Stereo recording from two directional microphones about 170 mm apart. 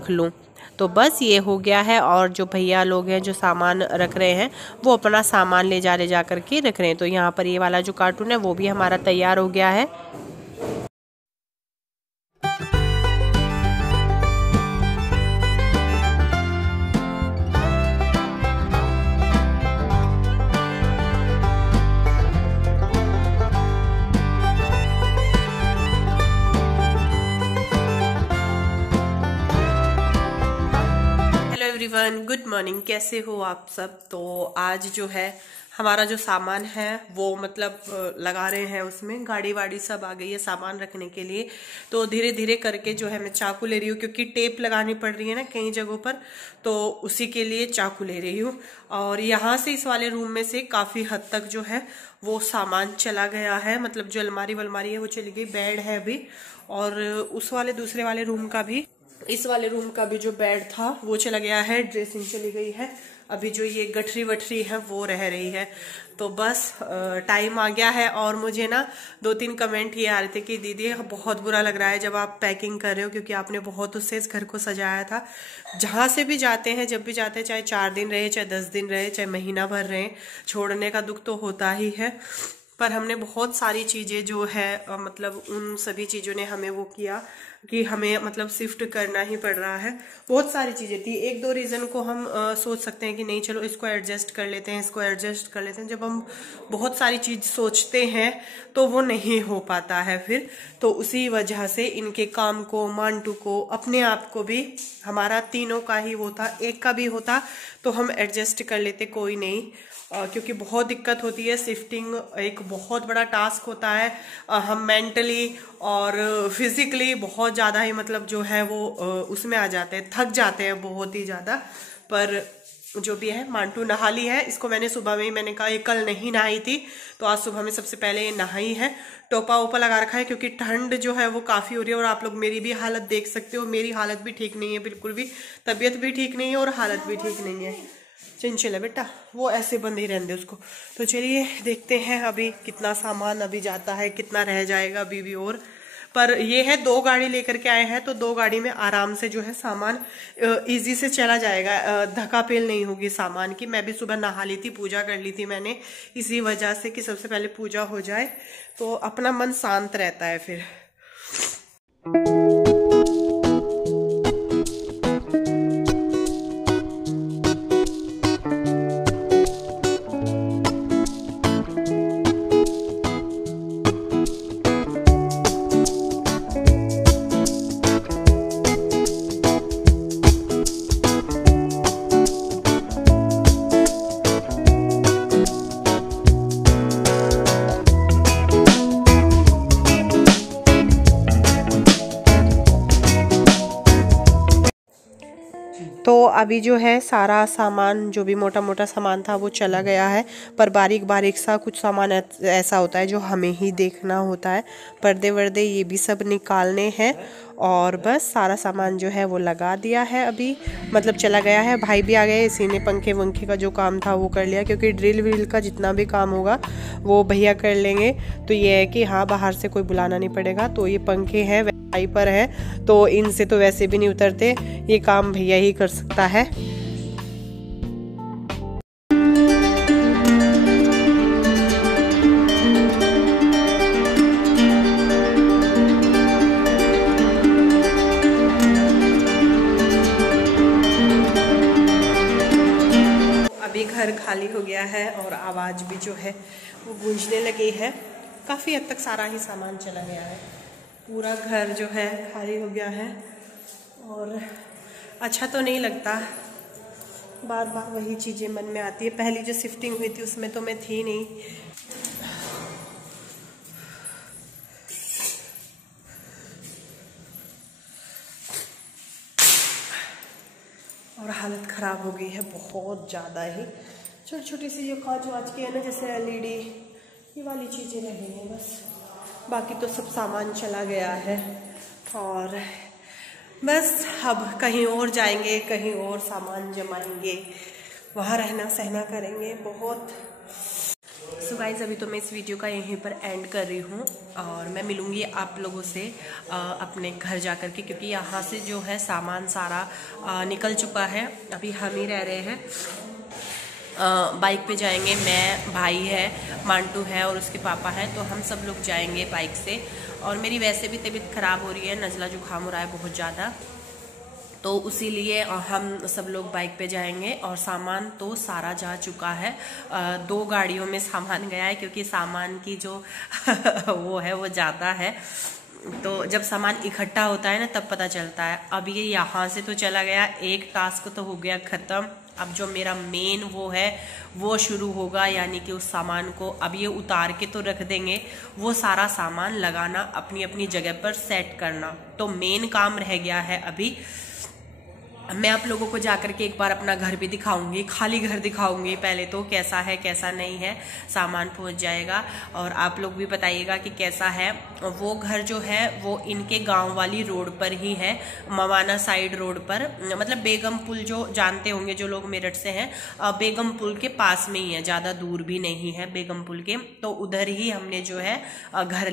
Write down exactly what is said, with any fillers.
लूँ। तो बस ये हो गया है और जो भैया लोग हैं जो सामान रख रहे हैं वो अपना सामान ले जा ले जा कर के रख रहे हैं। तो यहाँ पर ये वाला जो कार्टून है वो भी हमारा तैयार हो गया है। एवरीवन, गुड मॉर्निंग, कैसे हो आप सब। तो आज जो है हमारा जो सामान है वो मतलब लगा रहे हैं, उसमें गाड़ी वाड़ी सब आ गई है सामान रखने के लिए। तो धीरे धीरे करके जो है मैं चाकू ले रही हूँ क्योंकि टेप लगानी पड़ रही है ना कई जगहों पर, तो उसी के लिए चाकू ले रही हूँ। और यहाँ से इस वाले रूम में से काफी हद तक जो है वो सामान चला गया है, मतलब जो अलमारी वलमारी है वो चली गई, बेड है अभी, और उस वाले दूसरे वाले रूम का भी, इस वाले रूम का भी जो बेड था वो चला गया है, ड्रेसिंग चली गई है, अभी जो ये गठरी वठरी है वो रह रही है। तो बस टाइम आ गया है। और मुझे ना दो तीन कमेंट ये आ रहे थे कि दीदी बहुत बुरा लग रहा है जब आप पैकिंग कर रहे हो, क्योंकि आपने बहुत उससे इस घर को सजाया था। जहाँ से भी जाते हैं, जब भी जाते हैं, चाहे चार दिन रहे, चाहे दस दिन रहे, चाहे महीना भर रहे, छोड़ने का दुख तो होता ही है, पर हमने बहुत सारी चीज़ें जो है मतलब उन सभी चीज़ों ने हमें वो किया कि हमें मतलब शिफ्ट करना ही पड़ रहा है। बहुत सारी चीज़ें थी, एक दो रीज़न को हम आ, सोच सकते हैं कि नहीं चलो इसको एडजस्ट कर लेते हैं, इसको एडजस्ट कर लेते हैं। जब हम बहुत सारी चीज़ सोचते हैं तो वो नहीं हो पाता है फिर। तो उसी वजह से इनके काम को, मांटू को, अपने आप को भी, हमारा तीनों का ही वो था, एक का भी होता तो हम एडजस्ट कर लेते, कोई नहीं, क्योंकि बहुत दिक्कत होती है। शिफ्टिंग एक बहुत बड़ा टास्क होता है, हम मेंटली और फिजिकली बहुत ज़्यादा ही मतलब जो है वो उसमें आ जाते हैं, थक जाते हैं बहुत ही ज़्यादा। पर जो भी है, मांटू नहा ली है, इसको मैंने सुबह में ही, मैंने कहा ये कल नहीं नहाई थी तो आज सुबह में सबसे पहले ये नहाई है। टोपा ओपा लगा रखा है क्योंकि ठंड जो है वो काफ़ी हो रही है, और आप लोग मेरी भी हालत देख सकते हो, मेरी हालत भी ठीक नहीं है बिल्कुल भी, तबीयत भी ठीक नहीं है और हालत भी ठीक नहीं है। चंचल है बेटा, वो ऐसे बंद ही रहने दे उसको। तो चलिए देखते हैं अभी कितना सामान अभी जाता है, कितना रह जाएगा अभी भी। और पर ये है दो गाड़ी लेकर के आए हैं तो दो गाड़ी में आराम से जो है सामान इजी से चला जाएगा, धक्का पेल नहीं होगी सामान की। मैं भी सुबह नहा ली थी, पूजा कर ली थी मैंने, इसी वजह से कि सबसे पहले पूजा हो जाए तो अपना मन शांत रहता है फिर। तो अभी जो है सारा सामान, जो भी मोटा मोटा सामान था वो चला गया है, पर बारीक बारीक सा कुछ सामान ऐसा होता है जो हमें ही देखना होता है। पर्दे वर्दे ये भी सब निकालने हैं और बस सारा सामान जो है वो लगा दिया है, अभी मतलब चला गया है। भाई भी आ गए, इसी ने पंखे वंखे का जो काम था वो कर लिया, क्योंकि ड्रिल व्रिल का जितना भी काम होगा वो भैया कर लेंगे। तो ये है कि हाँ, बाहर से कोई बुलाना नहीं पड़ेगा। तो ये पंखे हैं भाई पर है, तो इनसे तो वैसे भी नहीं उतरते, ये काम भैया ही कर सकता है। अभी घर खाली हो गया है और आवाज़ भी जो है वो गूंजने लगी है। काफ़ी हद तक सारा ही सामान चला गया है, पूरा घर जो है खाली हो गया है और अच्छा तो नहीं लगता, बार बार वही चीज़ें मन में आती है। पहली जो शिफ्टिंग हुई थी उसमें तो मैं थी नहीं। और हालत ख़राब हो गई है बहुत ज़्यादा ही। छोटी छोटी सी जो काज वाज की है ना, जैसे एलईडी, ये वाली चीज़ें रह गई हैं बस, बाकी तो सब सामान चला गया है। और बस अब कहीं और जाएंगे, कहीं और सामान जमाएंगे, वहाँ रहना सहना करेंगे बहुत। सो गाइस, अभी तो मैं इस वीडियो का यहीं पर एंड कर रही हूँ और मैं मिलूँगी आप लोगों से आ, अपने घर जा कर के, क्योंकि यहाँ से जो है सामान सारा आ, निकल चुका है। अभी हम ही रह रहे हैं। बाइक पे जाएंगे, मैं, भाई है, मांटू है और उसके पापा हैं, तो हम सब लोग जाएंगे बाइक से। और मेरी वैसे भी तबीयत ख़राब हो रही है, नज़ला जुकाम हो रहा है बहुत ज़्यादा, तो उसी लिए हम सब लोग बाइक पे जाएंगे। और सामान तो सारा जा चुका है, दो गाड़ियों में सामान गया है, क्योंकि सामान की जो वो है वो ज़्यादा है। तो जब सामान इकट्ठा होता है ना तब पता चलता है। अब ये यहाँ से तो चला गया, एक टास्क तो हो गया ख़त्म। अब जो मेरा मेन वो है वो शुरू होगा, यानी कि उस सामान को अब ये उतार के तो रख देंगे, वो सारा सामान लगाना, अपनी अपनी जगह पर सेट करना, तो मेन काम रह गया है अभी। मैं आप लोगों को जाकर के एक बार अपना घर भी दिखाऊंगी, खाली घर दिखाऊंगी पहले तो, कैसा है कैसा नहीं है। सामान पहुंच जाएगा और आप लोग भी बताइएगा कि कैसा है। वो घर जो है वो इनके गांव वाली रोड पर ही है, मवाना साइड रोड पर, मतलब बेगम पुल जो जानते होंगे जो लोग मेरठ से हैं, बेगम पुल के पास में ही है, ज़्यादा दूर भी नहीं है बेगम पुल के। तो उधर ही हमने जो है घर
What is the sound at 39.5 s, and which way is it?
Speech, centre (ahead or behind).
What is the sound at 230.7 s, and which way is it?
Music, centre (ahead or behind).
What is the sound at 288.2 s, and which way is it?
A woman's voice, 5° left (ahead or behind).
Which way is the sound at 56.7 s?
Centre (ahead or behind).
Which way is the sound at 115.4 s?
5° right (ahead or behind).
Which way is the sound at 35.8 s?
Centre (ahead or behind).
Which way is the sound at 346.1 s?
10° right (ahead or behind).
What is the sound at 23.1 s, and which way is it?
Music, centre (ahead or behind).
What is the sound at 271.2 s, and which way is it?
A woman's voice, 10° right (ahead or behind).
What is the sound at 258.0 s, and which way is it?
A woman's voice, 20° right (ahead or behind).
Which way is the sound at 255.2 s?
Centre (ahead or behind).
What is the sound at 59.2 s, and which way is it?
A woman's voice, 25° left (ahead or behind).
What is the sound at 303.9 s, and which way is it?
Speech, 5° right (ahead or behind).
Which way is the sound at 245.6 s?
5° left (ahead or behind).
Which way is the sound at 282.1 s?
5° right (ahead or behind).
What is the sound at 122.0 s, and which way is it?
A woman's voice, centre (ahead or behind).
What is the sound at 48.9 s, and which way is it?
Speech, 5° left (ahead or behind).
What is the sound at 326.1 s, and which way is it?
A woman's voice, 20° right (ahead or behind).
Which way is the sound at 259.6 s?
Centre (ahead or behind).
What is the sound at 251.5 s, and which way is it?
Speech, 10° left (ahead or behind).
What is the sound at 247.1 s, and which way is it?
A woman's voice, 5° right (ahead or behind).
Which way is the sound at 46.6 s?
Centre (ahead or behind).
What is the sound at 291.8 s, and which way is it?
A woman's voice, 10° right (ahead or behind).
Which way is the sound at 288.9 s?
5° right (ahead or behind).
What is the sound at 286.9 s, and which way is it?
Speech, 10° right (ahead or behind).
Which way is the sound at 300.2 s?
5° right (ahead or behind).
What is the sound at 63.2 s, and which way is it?
Speech, 20° left (ahead or behind).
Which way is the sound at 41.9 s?
5° right (ahead or behind).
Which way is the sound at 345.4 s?
5° right (ahead or behind).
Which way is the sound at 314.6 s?
5° right (ahead or behind).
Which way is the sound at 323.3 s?
5° right (ahead or behind).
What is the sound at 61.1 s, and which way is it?
Speech, centre (ahead or behind).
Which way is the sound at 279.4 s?
5° right (ahead or behind).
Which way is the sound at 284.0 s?
10° right (ahead or behind).